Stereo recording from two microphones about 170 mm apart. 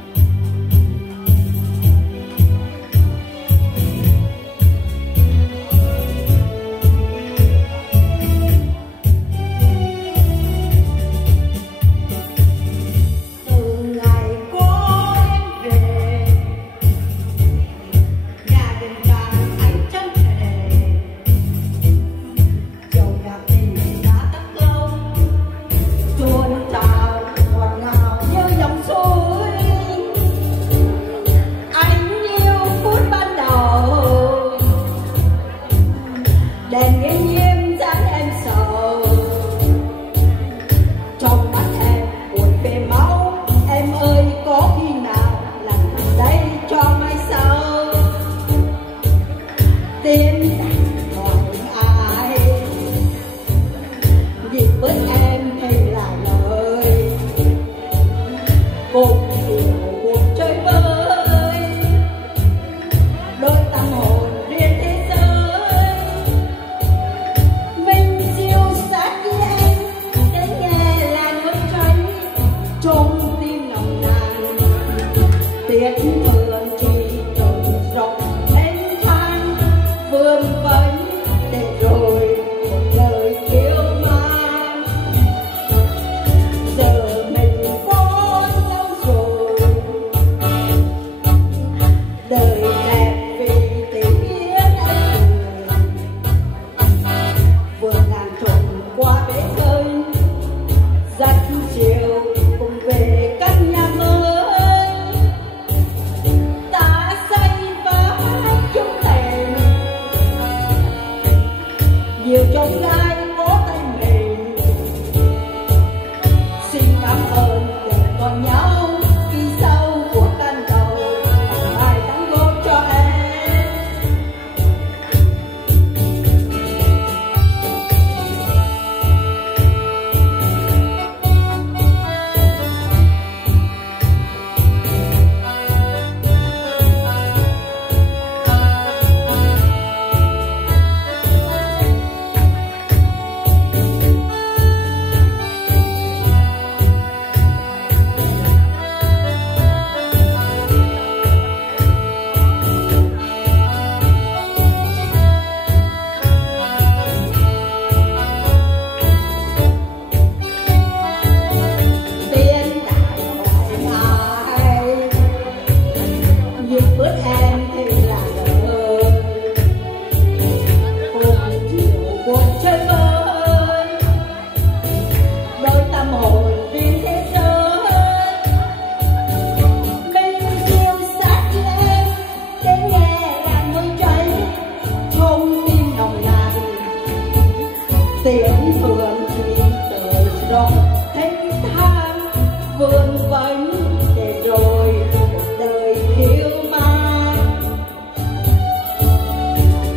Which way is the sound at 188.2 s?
35° right (ahead or behind).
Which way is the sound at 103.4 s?
35° right (ahead or behind).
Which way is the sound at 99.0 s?
35° right (ahead or behind).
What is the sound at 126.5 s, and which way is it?
Music, 35° right (ahead or behind).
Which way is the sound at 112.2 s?
35° right (ahead or behind).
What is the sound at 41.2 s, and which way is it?
Music, 30° right (ahead or behind).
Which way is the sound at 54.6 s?
35° right (ahead or behind).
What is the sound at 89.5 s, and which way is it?
Music, 35° right (ahead or behind).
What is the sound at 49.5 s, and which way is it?
Music, 35° right (ahead or behind).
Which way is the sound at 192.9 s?
35° right (ahead or behind).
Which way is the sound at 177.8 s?
35° right (ahead or behind).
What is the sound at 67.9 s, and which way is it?
Music, 35° right (ahead or behind).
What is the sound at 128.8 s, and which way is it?
Music, 35° right (ahead or behind).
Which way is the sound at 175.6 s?
35° right (ahead or behind).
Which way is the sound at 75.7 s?
35° right (ahead or behind).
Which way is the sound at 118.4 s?
35° right (ahead or behind).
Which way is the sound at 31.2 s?
30° right (ahead or behind).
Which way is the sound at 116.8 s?
35° right (ahead or behind).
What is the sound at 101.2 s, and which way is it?
Music, 35° right (ahead or behind).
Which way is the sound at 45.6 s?
35° right (ahead or behind).